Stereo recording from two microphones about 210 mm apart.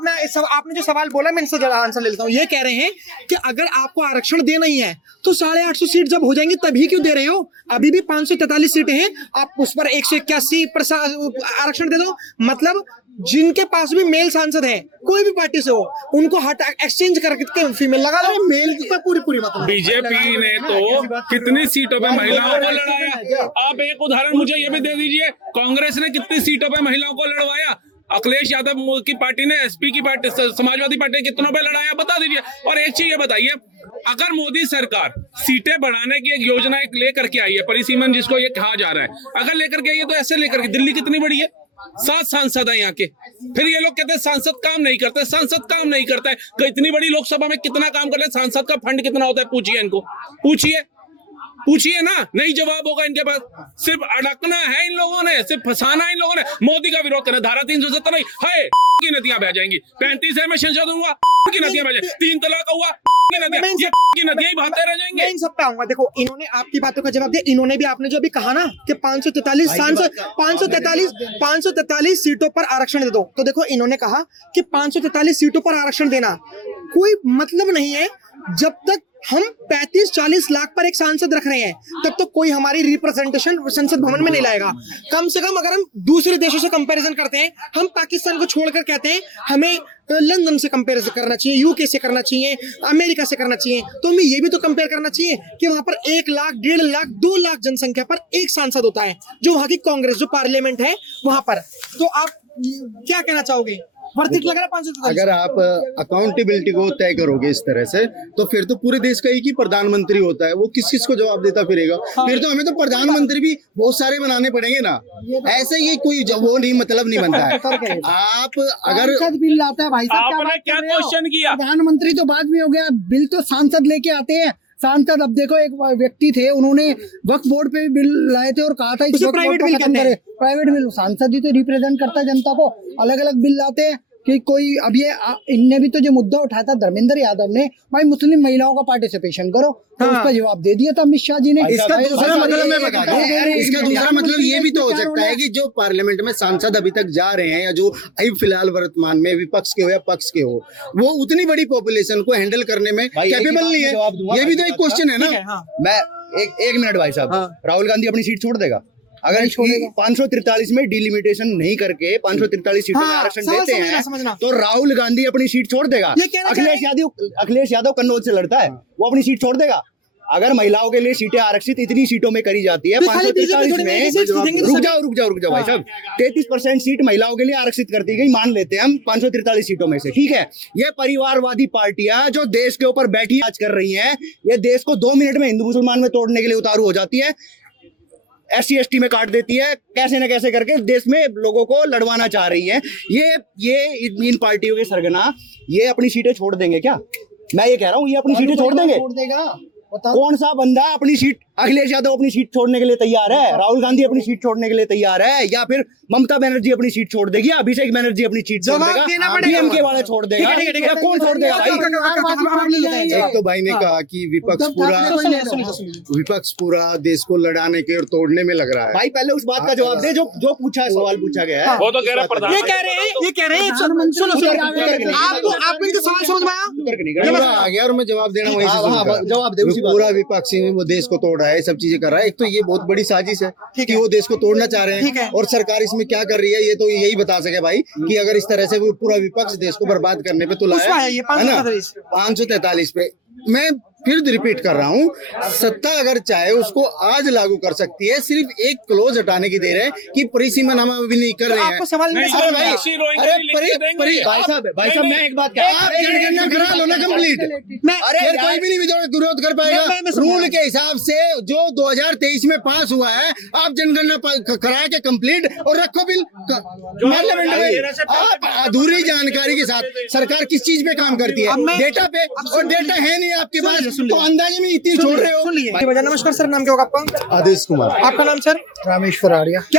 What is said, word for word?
मैं सब आपने जो सवाल बोला मैं इनसे आंसर ले लेता हूँ। ये कह रहे हैं कि अगर आपको आरक्षण देना ही है तो साढ़े आठ सौ सीट जब हो जाएंगी तभी क्यों दे रहे हो? अभी भी पांच सौ तैतालीस सीटें हैं, आप उस पर एक सौ इक्यासी आरक्षण दे दो। मतलब जिनके पास भी मेल सांसद है कोई भी पार्टी से हो उनको हटा एक्सचेंज करके फीमेल लगा दो। मेल की पूरी पूरी मतलब बीजेपी ने तो कितनी सीटों पे महिलाओं को लड़ाया। आप एक उदाहरण मुझे ये भी दे दीजिए, कांग्रेस ने कितनी सीटों पे महिलाओं को लड़वाया? अखिलेश यादव की पार्टी ने, एसपी की पार्टी, समाजवादी पार्टी ने कितनों पे लड़ाया बता दीजिए। और एक चीज ये बताइए, अगर मोदी सरकार सीटें बढ़ाने की एक योजना एक लेकर के आई है, परिसीमन जिसको ये कहा जा रहा है, अगर लेकर के आई है तो ऐसे लेकर के, दिल्ली कितनी बड़ी है, सात सांसद है यहाँ के, फिर ये लोग कहते हैं सांसद काम नहीं करते, सांसद काम नहीं करता है। तो इतनी बड़ी लोकसभा में कितना काम कर रहे हैं, सांसद का फंड कितना होता है? पूछिए इनको, पूछिए पूछिए ना, नहीं जवाब होगा इनके पास। सिर्फ अड़कना है इन लोगों ने, सिर्फ फंसाना है इन लोगों ने, मोदी का विरोध करना। धारा तीन सौ सत्तर नहीं है, की नदियां बह जाएंगी। पैंतीस है मैं संशोधन हुआ, की नदियां बह जाएंगी। तीन तलाक हुआ, की नदियां की नदियां ही बहते रह जाएंगे। इन सब पे आऊंगा। देखो इन्होंने आपकी बातों का जवाब दिया, इन्होंने भी आपने जो अभी कहा ना कि पांच सौ तैतालीस सांसद पांच सौ तैतालीस पांच सौ तैतालीस सीटों पर आरक्षण दे दो। तो देखो इन्होंने कहा कि पांच सौ तैतालीस सीटों पर आरक्षण देना कोई मतलब नहीं है। जब तक हम पैंतीस चालीस लाख पर एक सांसद रख रहे हैं तब तक तो कोई हमारी रिप्रेजेंटेशन संसद भवन में नहीं लाएगा। कम से कम अगर हम दूसरे देशों से कंपैरिजन करते हैं, हम पाकिस्तान को छोड़कर कहते हैं हमें लंदन से कंपेयर करना चाहिए, यूके से करना चाहिए, अमेरिका से करना चाहिए, तो हमें ये भी तो कंपेयर करना चाहिए कि वहां पर एक लाख डेढ़ लाख दो लाख जनसंख्या पर एक सांसद होता है, जो वहां की कांग्रेस जो पार्लियामेंट है वहां पर। तो आप क्या कहना चाहोगे? लग रहा है अगर आप अकाउंटेबिलिटी को तय करोगे इस तरह से तो फिर तो पूरे देश का एक ही प्रधानमंत्री होता है, वो किस चीज को जवाब देता फिरेगा? हाँ। फिर तो हमें तो प्रधानमंत्री भी बहुत सारे बनाने पड़ेंगे ना। ऐसे ये कोई वो नहीं मतलब नहीं बनता है। आप अगर बिल लाता है भाई साहब, आपने क्या क्वेश्चन किया? प्रधानमंत्री तो बाद में हो गया, बिल तो सांसद लेके आते हैं। सांसद अब देखो एक व्यक्ति थे, उन्होंने वक्फ बोर्ड पे भी बिल लाए थे और कहा था इस प्राइवेट बिल खत्म करे। प्राइवेट बिल सांसद ही तो रिप्रेजेंट करता है जनता को। अलग अलग बिल लाते हैं कि कोई, अब ये इनने भी तो जो मुद्दा उठाया था धर्मेंद्र यादव ने, भाई मुस्लिम महिलाओं का पार्टिसिपेशन करो, तो हाँ। उसका जवाब दे दिया था अमित शाह जी ने। इसका दूसरा मतलब मैं बता दूं, इसका दूसरा मतलब ये भी तो हो सकता है कि जो पार्लियामेंट में सांसद अभी तक जा रहे हैं या जो अभी फिलहाल वर्तमान में विपक्ष के हो या पक्ष के हो, वो उतनी बड़ी पॉपुलेशन को हैंडल करने में कैपेबल नहीं है। ये भी तो एक क्वेश्चन है ना। मैं एक एक मिनट भाई साहब, राहुल गांधी अपनी सीट छोड़ देगा अगर पाँच सौ तिरतालीस में डिलिमिटेशन नहीं करके पाँच सौ तिरतालीस सीटों में आरक्षण देते हैं तो राहुल गांधी अपनी सीट छोड़ देगा। अखिलेश यादव अखिलेश यादव कन्नौज से लड़ता है, वो अपनी सीट छोड़ देगा। अगर महिलाओं के लिए सीटें आरक्षित इतनी सीटों में करी जाती है पाँच सौ तिरतालीस में, रुक जाओ रुक जाओ रुक जाओ भाई साहब, तैतीस परसेंट सीट महिलाओं के लिए आरक्षित कर दी गई, मान लेते हैं हम पाँच सौ तिरतालीस सीटों में से, ठीक है। ये परिवारवादी पार्टियां जो देश के ऊपर बैठी आज कर रही हैं, ये देश को दो मिनट में हिंदू मुसलमान में तोड़ने के लिए उतारू हो जाती है, एस सी एस टी में काट देती है, कैसे न कैसे करके देश में लोगों को लड़वाना चाह रही है। ये ये इन पार्टियों के सरगना ये अपनी सीटें छोड़ देंगे क्या? मैं ये कह रहा हूँ, ये अपनी सीटें छोड़ देंगे। छोड़ देगा कौन सा बंदा अपनी सीट? अखिलेश यादव अपनी सीट छोड़ने के लिए तैयार है, राहुल गांधी अपनी सीट छोड़ने के लिए तैयार है, या फिर ममता बनर्जी अपनी सीट छोड़ देगी, अभिषेक बनर्जी अपनी सीट छोड़ देगा, डीएमके वाला छोड़ देगा, कौन छोड़ देगा भाई? एक तो भाई ने कहा कि विपक्ष पूरा विपक्ष पूरा देश को लड़ाने के और तोड़ने में लग रहा है। भाई पहले उस बात का जवाब दे जो जो पूछा है, सवाल पूछा गया है। वो तो कह रहा है, ये कह रहे हैं ये कह रहे हैं सुनो सुनो आपको आपको इनका सवाल समझ में आया आ गया और मैं जवाब देना वहीं से जवाब दे। पूरा विपक्ष वो देश को तोड़ रहा है, सब चीजें कर रहा है। एक तो ये बहुत बड़ी साजिश है कि वो देश को तोड़ना चाह रहे हैं और सरकार इसमें क्या कर रही है ये तो यही बता सके भाई कि अगर इस तरह से वो पूरा विपक्ष देश को बर्बाद करने पे तुला है ना पाँच सौ तैतालीस पे। मैं फिर रिपीट कर रहा हूँ, सत्ता अगर चाहे उसको आज लागू कर सकती है, सिर्फ एक क्लोज हटाने की देर है कि परिसीमन हम अभी नहीं कर रहे हैं। आपको सवाल नहीं अरे भाई भाई साहब भाई साहब मैं एक बात जनगणना करा लो ना कंप्लीट, अरे कोई भी नहीं विरोध कर पाएगा। रूल के हिसाब से जो दो हजार तेईस में पास हुआ है, आप जनगणना करा के कंप्लीट और रखो बिल पार्लियामेंट में। आप अधूरी जानकारी के साथ सरकार किस चीज पे काम करती है? डेटा पे, और डेटा है नहीं आपके पास तो अंदाजे में इतनी छोड़ रहे हो। नमस्कार सर, नाम क्या होगा आपका? आदेश कुमार। आपका नाम सर? रामेश्वर आर्या।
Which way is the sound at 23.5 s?
35° right (ahead or behind).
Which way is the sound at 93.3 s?
35° right (ahead or behind).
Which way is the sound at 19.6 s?
50° right (ahead or behind).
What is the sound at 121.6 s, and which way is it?
Speech, 40° right (ahead or behind).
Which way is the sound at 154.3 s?
45° right (ahead or behind).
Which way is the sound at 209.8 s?
50° right (ahead or behind).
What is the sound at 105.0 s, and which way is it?
Speech, 50° right (ahead or behind).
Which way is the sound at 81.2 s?
55° right (ahead or behind).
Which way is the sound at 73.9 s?
35° right (ahead or behind).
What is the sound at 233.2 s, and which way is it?
Speech, 45° right (ahead or behind).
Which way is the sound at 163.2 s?
45° right (ahead or behind).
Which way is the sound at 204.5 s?
40° right (ahead or behind).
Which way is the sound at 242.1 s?
50° right (ahead or behind).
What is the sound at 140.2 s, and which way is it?
Speech, 50° right (ahead or behind).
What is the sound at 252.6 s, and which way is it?
Speech, 25° right (ahead or behind).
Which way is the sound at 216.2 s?
50° right (ahead or behind).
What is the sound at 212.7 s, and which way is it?
Speech, 15° left (ahead or behind).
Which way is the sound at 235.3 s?
40° right (ahead or behind).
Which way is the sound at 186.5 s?
40° right (ahead or behind).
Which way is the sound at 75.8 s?
35° right (ahead or behind).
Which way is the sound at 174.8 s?
45° right (ahead or behind).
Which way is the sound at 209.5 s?
45° right (ahead or behind).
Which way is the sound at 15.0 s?
55° right (ahead or behind).